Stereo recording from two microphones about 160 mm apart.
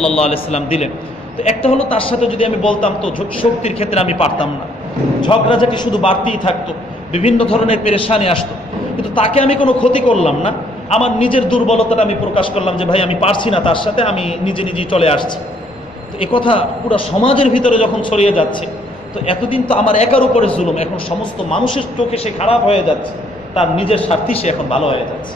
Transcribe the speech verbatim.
সাল্লাল্লাহু আলাইহি সাল্লাম দিলেন। তো একটা হলো তার সাথে যদি আমি বলতাম তো শক্তির ক্ষেত্রে আমি পারতাম না, ঝগড়াঝাটি শুধু বাড়তেই থাকতো, বিভিন্ন ধরনের পেরেশানি আসতো। কিন্তু তাকে আমি কোনো ক্ষতি করলাম না, আমার নিজের দুর্বলতাটা আমি প্রকাশ করলাম যে ভাই আমি পারছি না তার সাথে, আমি নিজে নিজেই চলে আসছি। তো এ কথা পুরো সমাজের ভিতরে যখন ছড়িয়ে যাচ্ছে, তো এতদিন তো আমার একার উপরে জুলুম, এখন সমস্ত মানুষের চোখে সে খারাপ হয়ে যাচ্ছে, তার নিজের স্বার্থে সে এখন ভালো হয়ে যাচ্ছে।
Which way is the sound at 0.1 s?
40° left (ahead or behind).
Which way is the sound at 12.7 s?
35° left (ahead or behind).